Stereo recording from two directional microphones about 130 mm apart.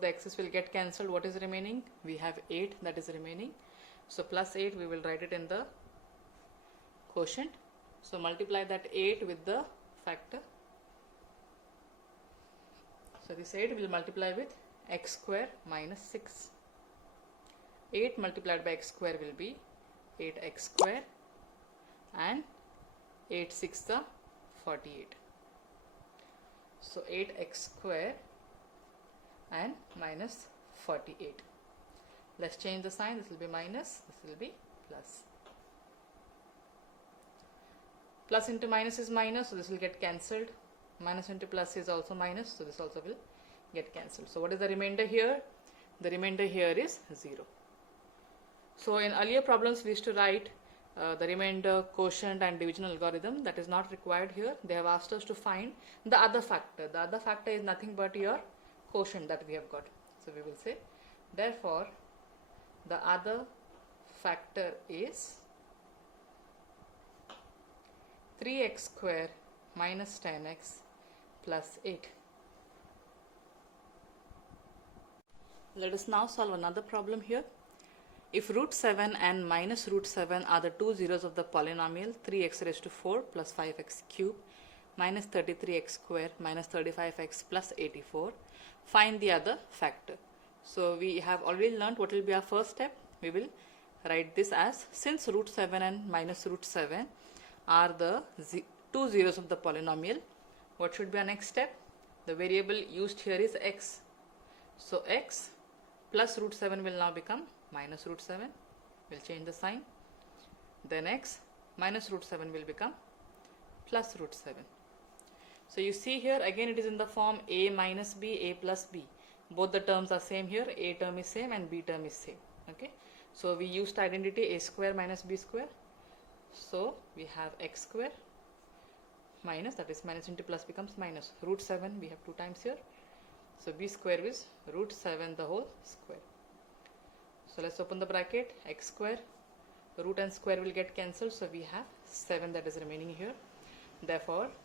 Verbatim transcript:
the x's will get cancelled. What is remaining? We have eight that is remaining. So plus eight, we will write it in the quotient. So multiply that eight with the factor. So this eight will multiply with x square minus six. eight multiplied by x square will be eight x square, and eight six are forty-eight. So eight x square and minus forty-eight. Let's change the sign. This will be minus, this will be plus. Plus into minus is minus, so this will get cancelled. Minus into plus is also minus, so this also will get cancelled. So what is the remainder here? The remainder here is zero. So in earlier problems we used to write uh, the remainder, quotient and division algorithm. That is not required here. They have asked us to find the other factor. The other factor is nothing but your quotient that we have got. So we will say, therefore the other factor is three x square minus ten x plus eight. Let us now solve another problem here. If root seven and minus root seven are the two zeros of the polynomial three x raised to four plus five x cube minus thirty-three x square minus thirty-five x plus eighty-four, find the other factor. So we have already learned what will be our first step. We will write this as, since root seven and minus root seven are the z two zeros of the polynomial, what should be our next step? The variable used here is x. So x plus root seven will now become minus root seven. We'll change the sign. Then x minus root seven will become plus root seven. So you see here again it is in the form a minus b, a plus b. Both the terms are same here. A term is same and b term is same. Okay. So we used identity a square minus b square. So we have x square minus, that is minus into plus becomes minus root seven. We have two times here. So b square is root seven the whole square. So let's open the bracket. X square, root and square will get cancelled. So we have seven that is remaining here. Therefore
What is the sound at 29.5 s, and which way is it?
A woman's voice, 90° right.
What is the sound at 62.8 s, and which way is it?
A woman's voice, 90° right.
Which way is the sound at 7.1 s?
75° right (ahead or behind).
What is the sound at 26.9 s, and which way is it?
Speech, 80° right.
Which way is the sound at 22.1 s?
90° right.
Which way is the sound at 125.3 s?
90° right.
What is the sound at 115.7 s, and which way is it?
A woman's voice, 90° right.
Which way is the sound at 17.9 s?
90° right.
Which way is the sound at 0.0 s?
90° right.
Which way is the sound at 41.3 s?
90° right.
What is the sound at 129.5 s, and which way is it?
A woman's voice, 90° right.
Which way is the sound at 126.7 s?
90° right.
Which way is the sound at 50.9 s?
90° right.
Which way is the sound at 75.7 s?
50° right (ahead or behind).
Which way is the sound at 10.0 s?
90° right.